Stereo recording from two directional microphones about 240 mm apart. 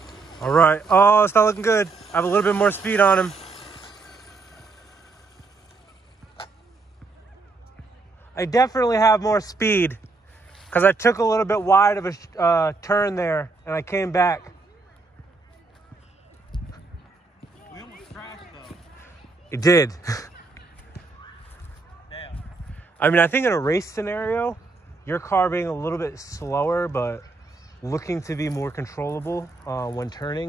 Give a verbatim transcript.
All right. Oh, it's not looking good. I have a little bit more speed on him. I definitely have more speed because I took a little bit wide of a uh, turn there and I came back. We almost crashed though. It did. Damn. I mean, I think in a race scenario, your car being a little bit slower, but looking to be more controllable uh, when turning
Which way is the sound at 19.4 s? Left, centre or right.
Centre.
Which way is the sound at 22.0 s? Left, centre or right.
Left.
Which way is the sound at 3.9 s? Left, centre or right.
Centre.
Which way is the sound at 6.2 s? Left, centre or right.
Centre.